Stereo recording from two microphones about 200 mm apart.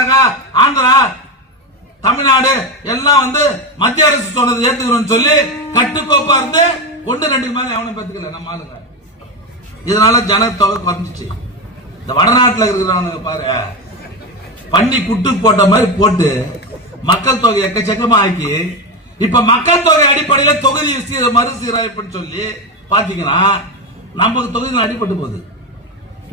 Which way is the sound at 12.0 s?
20° left (ahead or behind).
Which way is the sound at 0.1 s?
15° left (ahead or behind).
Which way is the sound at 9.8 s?
20° left (ahead or behind).